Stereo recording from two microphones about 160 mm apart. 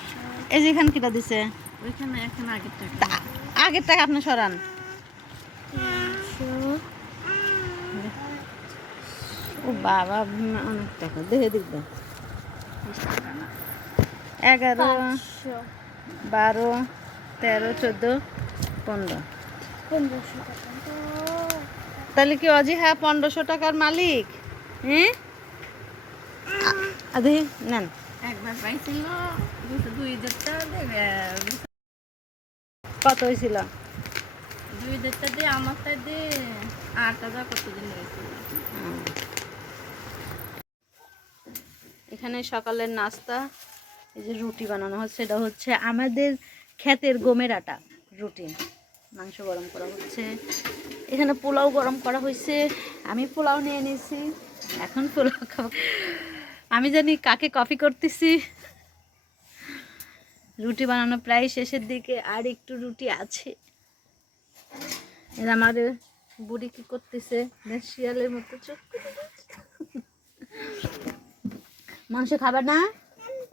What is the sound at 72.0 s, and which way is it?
Speech, 25° right (ahead or behind).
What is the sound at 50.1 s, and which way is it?
A woman's voice, centre (ahead or behind).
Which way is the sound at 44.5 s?
Centre (ahead or behind).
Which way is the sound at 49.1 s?
10° left (ahead or behind).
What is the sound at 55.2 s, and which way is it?
Speech, centre (ahead or behind).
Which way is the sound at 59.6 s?
Centre (ahead or behind).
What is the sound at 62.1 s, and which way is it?
Speech, 15° left (ahead or behind).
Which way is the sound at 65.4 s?
10° left (ahead or behind).